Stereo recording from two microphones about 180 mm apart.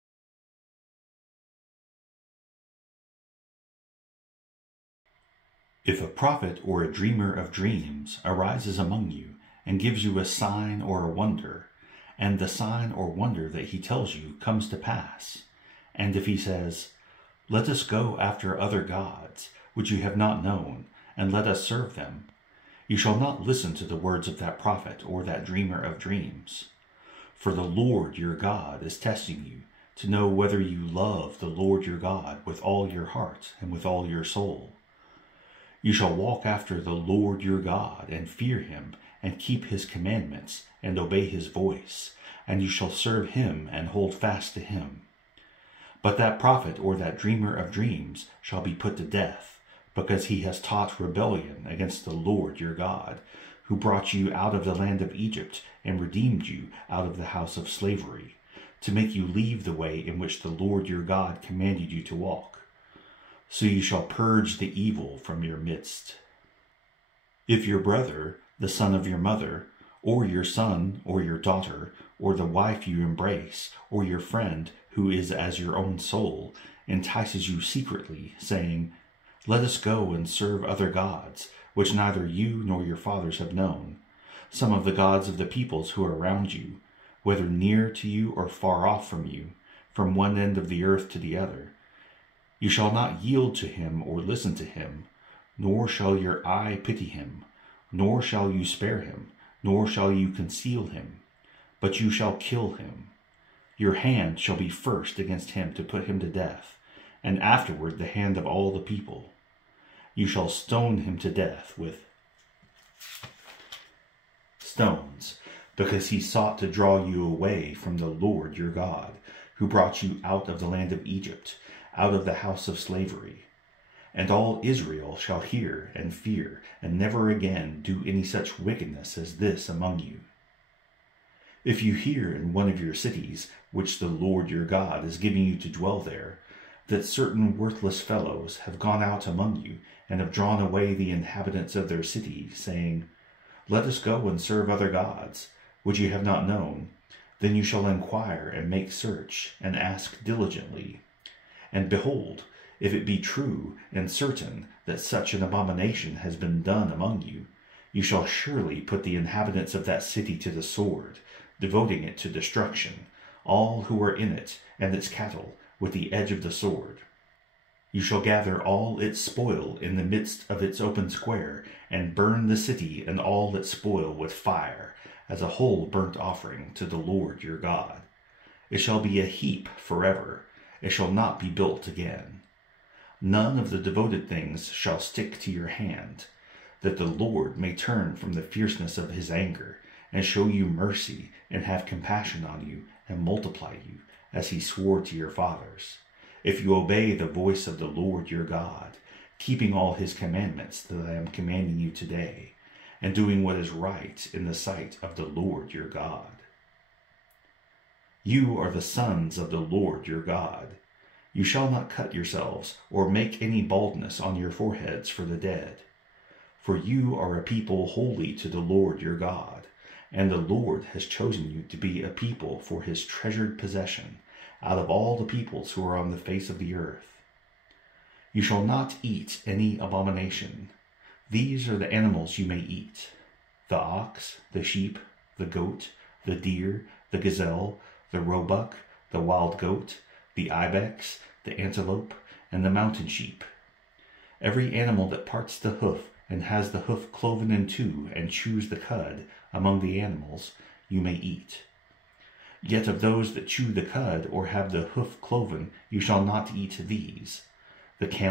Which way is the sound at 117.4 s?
60° right (ahead or behind).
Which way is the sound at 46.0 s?
45° right (ahead or behind).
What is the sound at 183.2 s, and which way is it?
Speech, 55° right (ahead or behind).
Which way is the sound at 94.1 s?
45° right (ahead or behind).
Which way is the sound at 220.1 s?
55° right (ahead or behind).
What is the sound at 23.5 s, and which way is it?
Speech, 50° right (ahead or behind).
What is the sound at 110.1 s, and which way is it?
Speech, 45° right (ahead or behind).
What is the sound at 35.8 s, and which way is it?
Speech, 45° right (ahead or behind).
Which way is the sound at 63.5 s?
50° right (ahead or behind).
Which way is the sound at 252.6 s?
55° right (ahead or behind).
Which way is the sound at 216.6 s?
55° right (ahead or behind).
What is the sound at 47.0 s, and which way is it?
Speech, 45° right (ahead or behind).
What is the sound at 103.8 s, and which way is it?
Speech, 45° right (ahead or behind).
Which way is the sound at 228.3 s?
55° right (ahead or behind).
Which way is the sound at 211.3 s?
55° right (ahead or behind).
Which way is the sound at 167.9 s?
55° right (ahead or behind).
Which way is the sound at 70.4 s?
45° right (ahead or behind).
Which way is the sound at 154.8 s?
55° right (ahead or behind).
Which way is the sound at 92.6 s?
45° right (ahead or behind).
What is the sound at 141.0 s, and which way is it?
Speech, 55° right (ahead or behind).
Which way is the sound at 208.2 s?
55° right (ahead or behind).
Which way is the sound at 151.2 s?
55° right (ahead or behind).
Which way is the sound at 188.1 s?
55° right (ahead or behind).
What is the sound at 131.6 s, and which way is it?
Speech, 55° right (ahead or behind).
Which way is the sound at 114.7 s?
55° right (ahead or behind).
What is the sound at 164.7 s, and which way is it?
Speech, 55° right (ahead or behind).